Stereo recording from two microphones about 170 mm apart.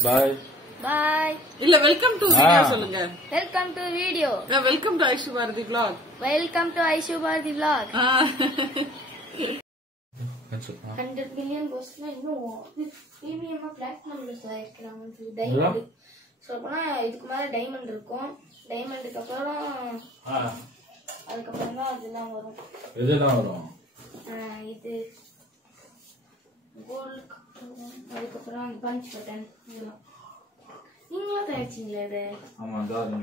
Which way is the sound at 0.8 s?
10° right (ahead or behind).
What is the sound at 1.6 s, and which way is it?
A man's voice, 30° right (ahead or behind).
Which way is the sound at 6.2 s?
5° right (ahead or behind).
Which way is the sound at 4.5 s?
25° right (ahead or behind).